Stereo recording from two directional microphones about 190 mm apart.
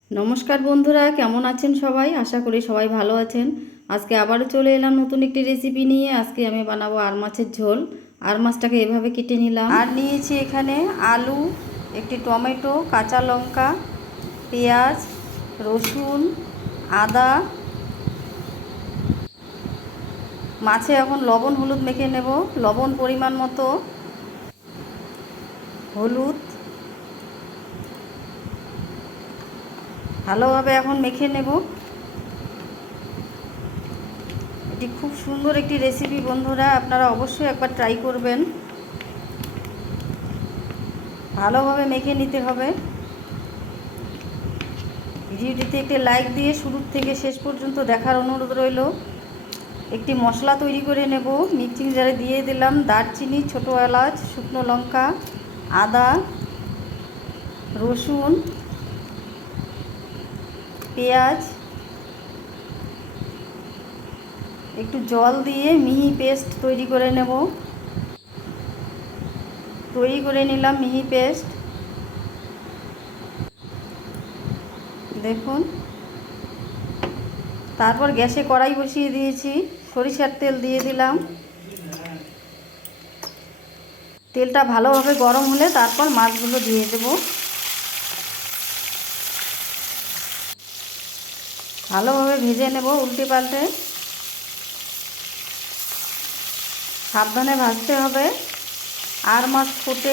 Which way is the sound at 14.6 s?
15° left (ahead or behind).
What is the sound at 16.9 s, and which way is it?
A woman's voice, 15° left (ahead or behind).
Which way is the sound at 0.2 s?
10° left (ahead or behind).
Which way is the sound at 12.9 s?
15° left (ahead or behind).